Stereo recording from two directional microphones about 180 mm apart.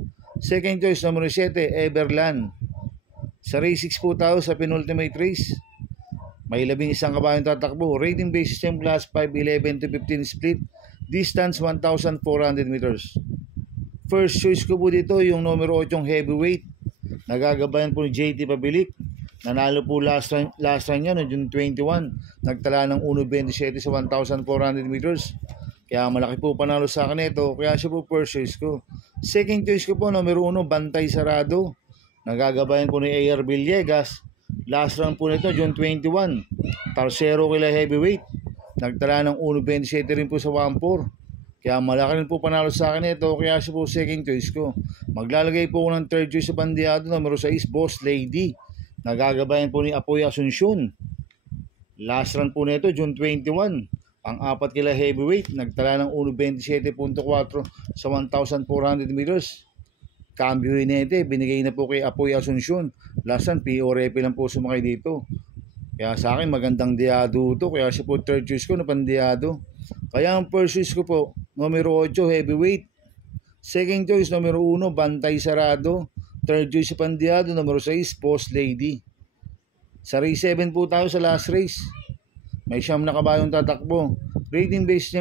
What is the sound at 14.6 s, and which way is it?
Speech, 50° right (ahead or behind).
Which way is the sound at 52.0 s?
35° right (ahead or behind).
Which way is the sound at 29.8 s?
35° right (ahead or behind).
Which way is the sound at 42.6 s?
35° right (ahead or behind).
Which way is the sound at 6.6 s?
45° right (ahead or behind).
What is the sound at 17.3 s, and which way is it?
Speech, 45° right (ahead or behind).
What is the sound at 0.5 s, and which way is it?
Speech, 40° right (ahead or behind).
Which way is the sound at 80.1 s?
35° right (ahead or behind).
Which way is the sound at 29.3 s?
60° right (ahead or behind).